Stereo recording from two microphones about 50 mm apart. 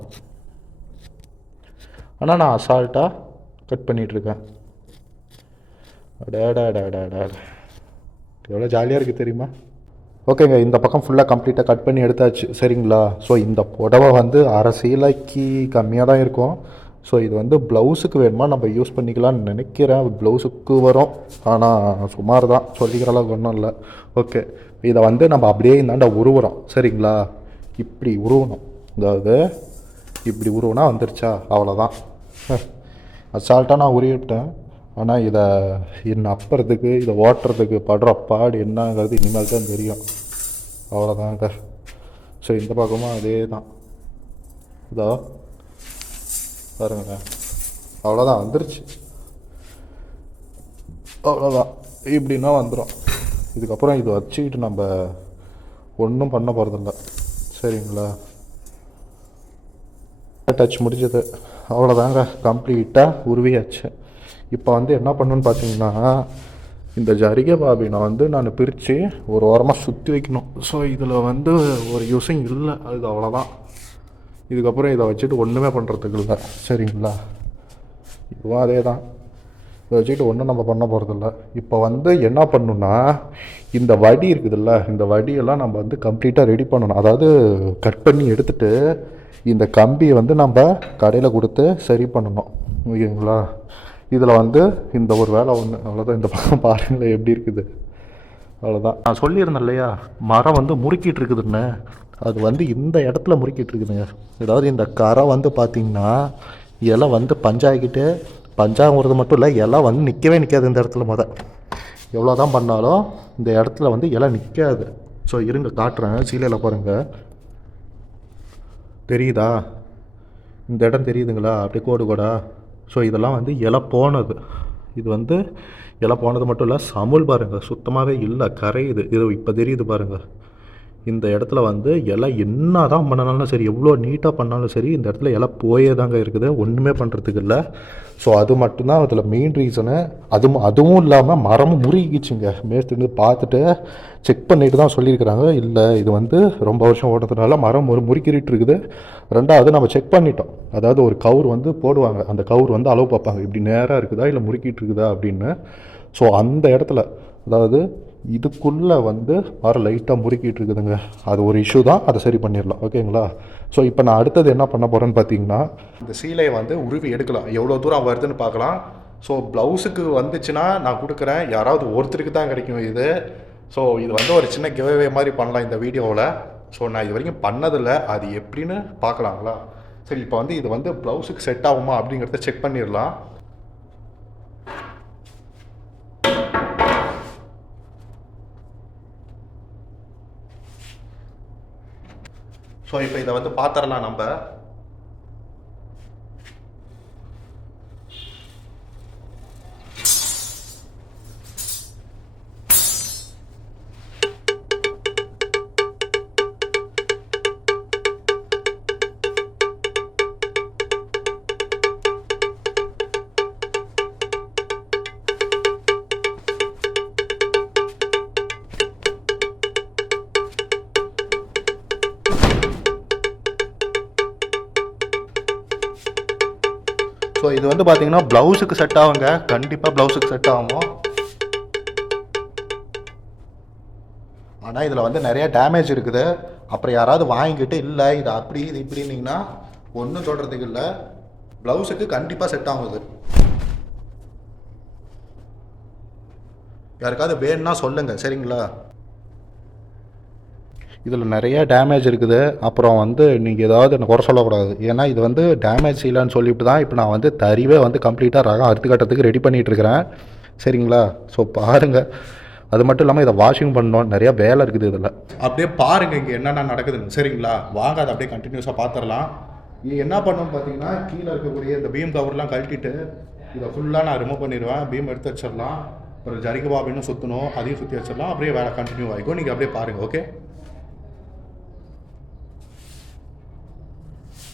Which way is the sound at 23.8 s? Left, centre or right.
Right.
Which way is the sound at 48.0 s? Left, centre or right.
Right.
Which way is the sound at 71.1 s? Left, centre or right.
Right.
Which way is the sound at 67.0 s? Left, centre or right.
Right.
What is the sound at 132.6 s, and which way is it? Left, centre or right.
A man's voice, right.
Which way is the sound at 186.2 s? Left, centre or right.
Left.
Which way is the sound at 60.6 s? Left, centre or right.
Right.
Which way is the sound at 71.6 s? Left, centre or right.
Centre.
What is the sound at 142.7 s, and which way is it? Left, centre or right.
A man's voice, right.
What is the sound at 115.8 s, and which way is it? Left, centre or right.
A man's voice, right.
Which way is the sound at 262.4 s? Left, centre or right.
Right.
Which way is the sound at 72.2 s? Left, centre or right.
Right.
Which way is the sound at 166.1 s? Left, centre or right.
Centre.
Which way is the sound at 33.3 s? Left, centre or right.
Right.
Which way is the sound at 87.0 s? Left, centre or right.
Right.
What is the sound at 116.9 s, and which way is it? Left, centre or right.
Speech, right.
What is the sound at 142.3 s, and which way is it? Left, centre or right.
A man's voice, centre.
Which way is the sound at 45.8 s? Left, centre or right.
Centre.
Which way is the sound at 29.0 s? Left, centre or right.
Right.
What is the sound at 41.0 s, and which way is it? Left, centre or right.
A man's voice, right.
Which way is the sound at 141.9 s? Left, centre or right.
Right.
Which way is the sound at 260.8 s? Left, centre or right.
Centre.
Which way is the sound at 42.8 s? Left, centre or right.
Centre.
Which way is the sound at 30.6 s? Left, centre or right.
Right.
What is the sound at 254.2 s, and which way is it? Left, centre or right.
Speech, centre.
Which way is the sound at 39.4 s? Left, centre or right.
Centre.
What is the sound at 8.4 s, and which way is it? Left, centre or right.
Speech, right.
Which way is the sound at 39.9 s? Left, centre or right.
Centre.